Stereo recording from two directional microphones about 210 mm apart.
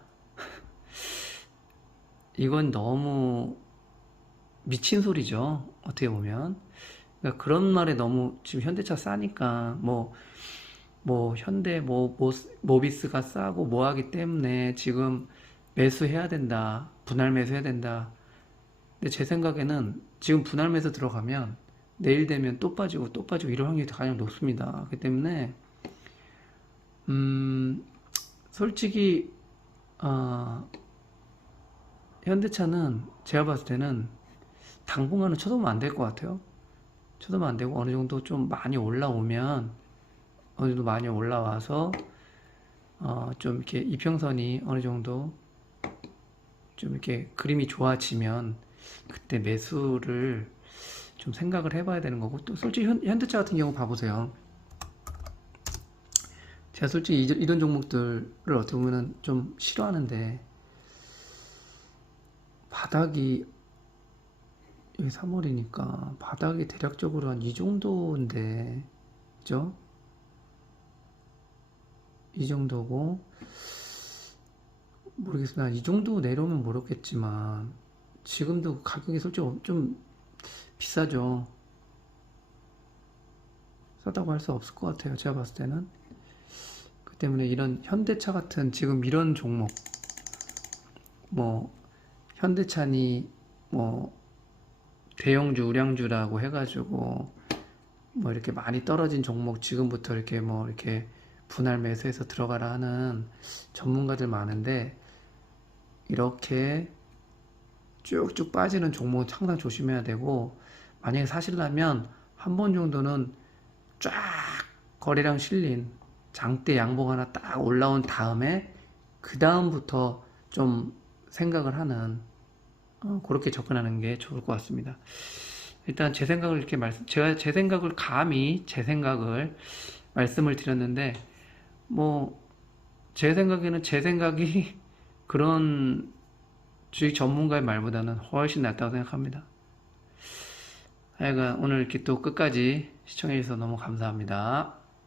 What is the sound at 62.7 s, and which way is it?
Speech, 20° right (ahead or behind).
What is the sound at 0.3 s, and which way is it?
Snort, 10° right (ahead or behind).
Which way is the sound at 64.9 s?
20° right (ahead or behind).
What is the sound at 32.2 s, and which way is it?
Speech, 10° right (ahead or behind).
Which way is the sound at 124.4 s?
5° right (ahead or behind).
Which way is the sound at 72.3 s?
20° right (ahead or behind).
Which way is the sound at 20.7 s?
15° right (ahead or behind).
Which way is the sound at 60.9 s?
20° right (ahead or behind).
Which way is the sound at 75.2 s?
20° right (ahead or behind).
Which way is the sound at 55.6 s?
15° left (ahead or behind).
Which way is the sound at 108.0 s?
15° right (ahead or behind).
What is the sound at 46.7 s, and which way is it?
Speech, 10° right (ahead or behind).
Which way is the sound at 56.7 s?
15° right (ahead or behind).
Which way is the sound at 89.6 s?
50° left (ahead or behind).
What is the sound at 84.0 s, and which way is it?
Speech, 20° right (ahead or behind).